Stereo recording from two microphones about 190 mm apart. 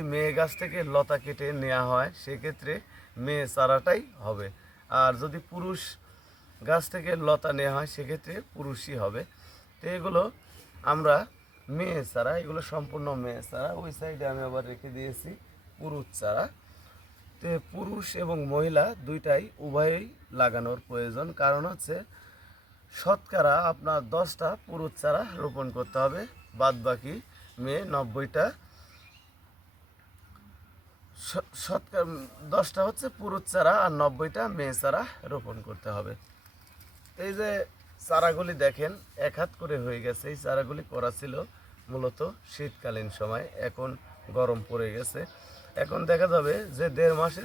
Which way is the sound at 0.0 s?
Centre (ahead or behind).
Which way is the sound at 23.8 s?
20° right (ahead or behind).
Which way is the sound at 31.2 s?
Centre (ahead or behind).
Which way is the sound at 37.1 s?
Centre (ahead or behind).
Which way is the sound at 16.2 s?
25° right (ahead or behind).